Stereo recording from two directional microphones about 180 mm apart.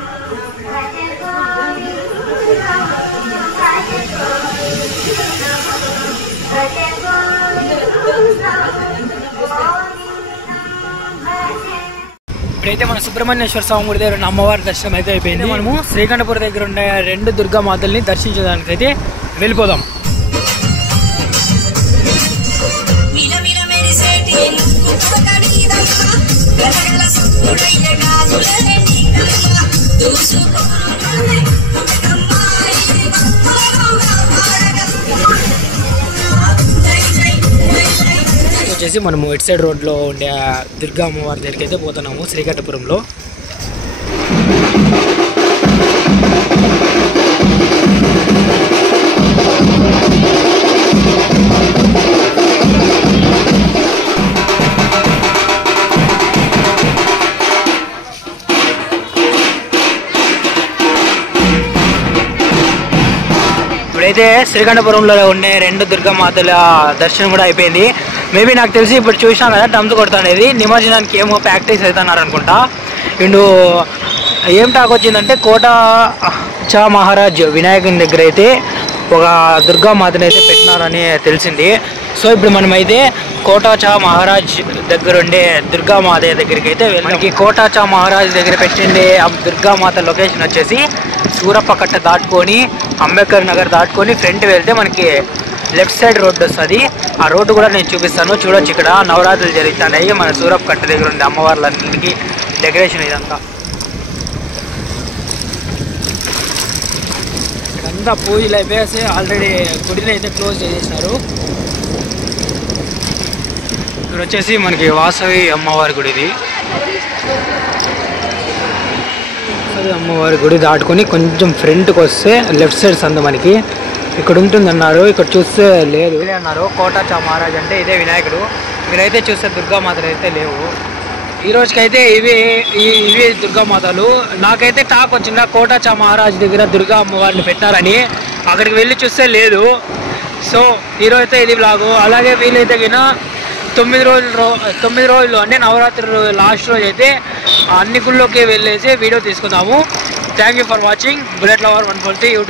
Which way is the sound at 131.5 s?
55° right (ahead or behind).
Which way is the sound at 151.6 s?
85° right.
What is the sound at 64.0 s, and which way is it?
Speech, 10° right (ahead or behind).